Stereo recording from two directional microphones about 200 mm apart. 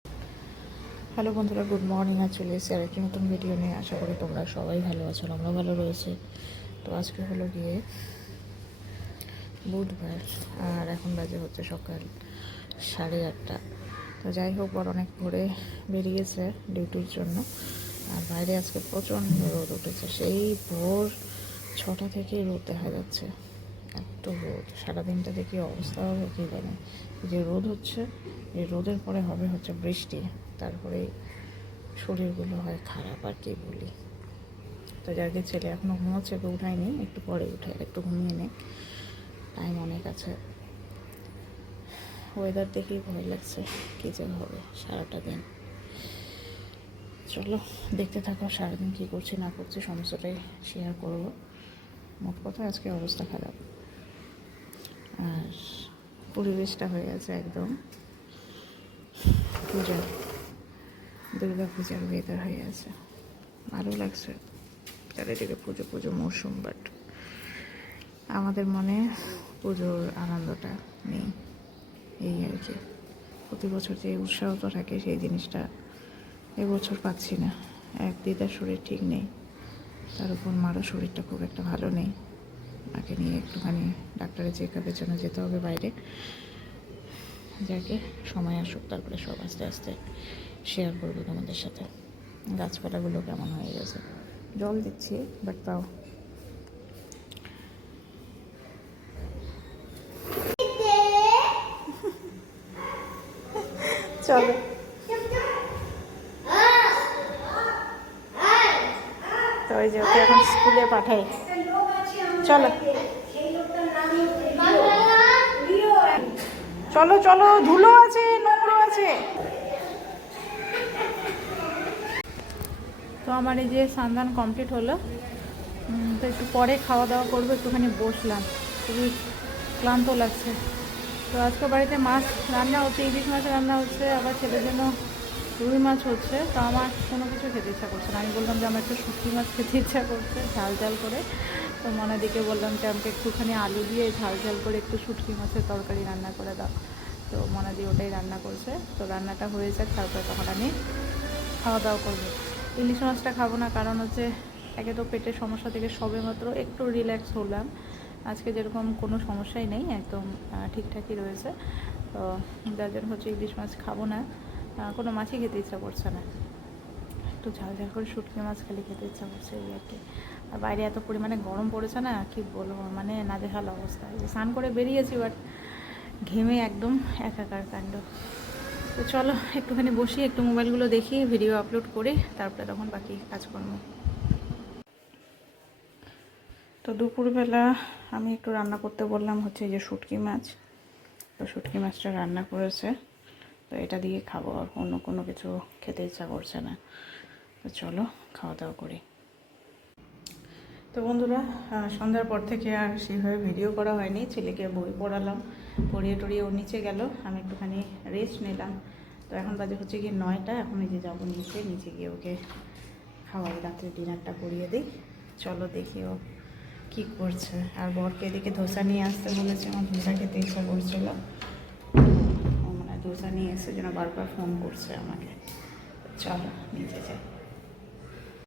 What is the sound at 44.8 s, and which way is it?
Speech, 30° right (ahead or behind).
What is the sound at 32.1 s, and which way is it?
Speech, 20° right (ahead or behind).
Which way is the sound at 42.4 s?
20° right (ahead or behind).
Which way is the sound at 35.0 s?
20° right (ahead or behind).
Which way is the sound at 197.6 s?
Centre (ahead or behind).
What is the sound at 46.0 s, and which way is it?
Snort, 25° right (ahead or behind).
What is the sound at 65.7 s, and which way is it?
Speech, 10° right (ahead or behind).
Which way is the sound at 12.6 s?
20° right (ahead or behind).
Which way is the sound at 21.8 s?
25° right (ahead or behind).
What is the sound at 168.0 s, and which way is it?
A woman's voice, 5° right (ahead or behind).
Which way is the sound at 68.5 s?
15° right (ahead or behind).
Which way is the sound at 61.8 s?
10° right (ahead or behind).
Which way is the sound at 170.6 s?
5° right (ahead or behind).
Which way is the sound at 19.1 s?
15° right (ahead or behind).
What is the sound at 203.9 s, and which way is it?
Speech, 5° right (ahead or behind).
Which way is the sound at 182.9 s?
5° right (ahead or behind).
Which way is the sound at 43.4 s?
35° right (ahead or behind).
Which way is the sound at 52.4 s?
15° right (ahead or behind).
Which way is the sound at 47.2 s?
35° right (ahead or behind).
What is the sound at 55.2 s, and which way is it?
Speech, 35° right (ahead or behind).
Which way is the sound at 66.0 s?
20° right (ahead or behind).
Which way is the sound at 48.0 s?
25° right (ahead or behind).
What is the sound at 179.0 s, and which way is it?
A woman's voice, 5° right (ahead or behind).